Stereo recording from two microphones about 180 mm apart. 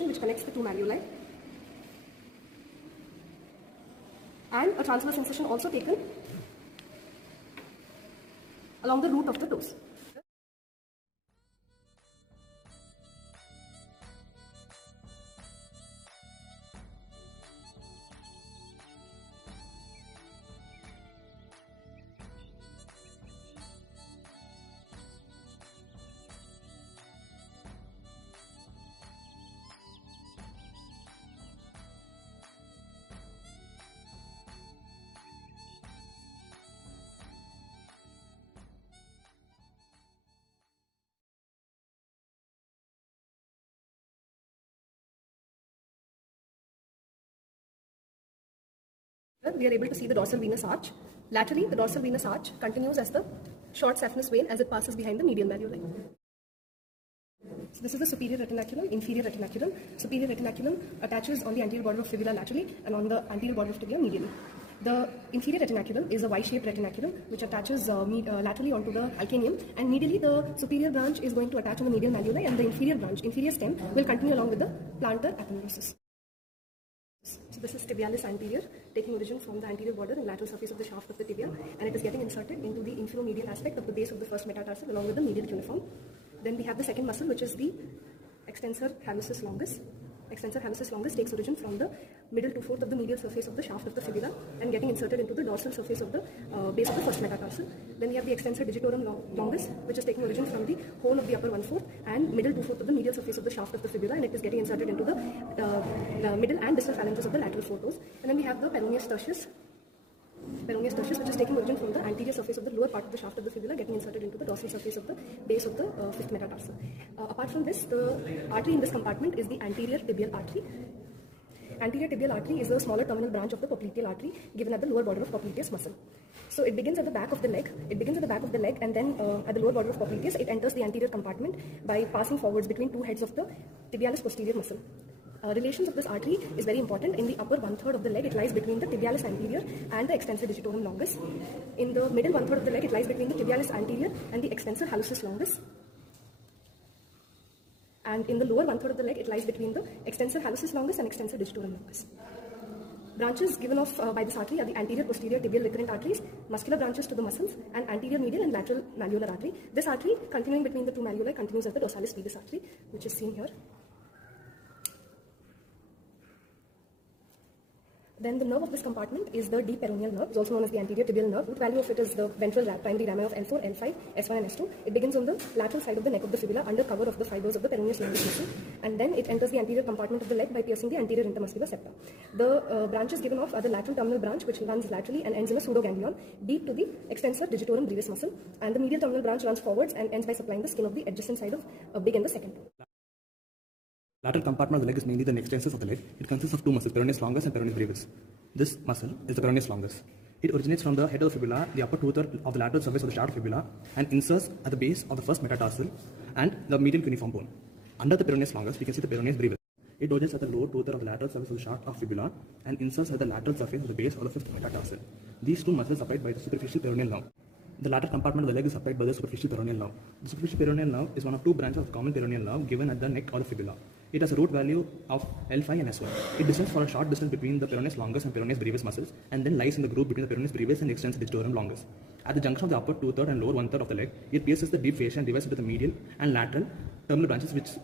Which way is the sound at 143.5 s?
40° left (ahead or behind).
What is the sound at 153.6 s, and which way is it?
A woman's voice, 40° left (ahead or behind).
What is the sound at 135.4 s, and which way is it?
A woman's voice, 40° left (ahead or behind).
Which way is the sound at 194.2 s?
45° right (ahead or behind).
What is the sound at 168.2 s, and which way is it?
A woman's voice, 35° left (ahead or behind).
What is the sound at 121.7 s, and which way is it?
A woman's voice, 45° left (ahead or behind).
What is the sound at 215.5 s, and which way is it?
Speech, 45° right (ahead or behind).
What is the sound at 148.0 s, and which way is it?
A woman's voice, 40° left (ahead or behind).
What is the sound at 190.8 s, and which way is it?
A woman's voice, 25° right (ahead or behind).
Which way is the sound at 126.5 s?
45° left (ahead or behind).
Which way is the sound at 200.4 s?
60° right (ahead or behind).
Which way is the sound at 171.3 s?
30° right (ahead or behind).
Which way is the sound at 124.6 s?
40° left (ahead or behind).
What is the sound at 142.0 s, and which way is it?
A woman's voice, 45° left (ahead or behind).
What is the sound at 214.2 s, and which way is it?
Speech, 40° right (ahead or behind).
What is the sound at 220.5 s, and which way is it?
Speech, 50° right (ahead or behind).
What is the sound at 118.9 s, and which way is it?
A woman's voice, 45° left (ahead or behind).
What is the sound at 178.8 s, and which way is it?
A woman's voice, 30° right (ahead or behind).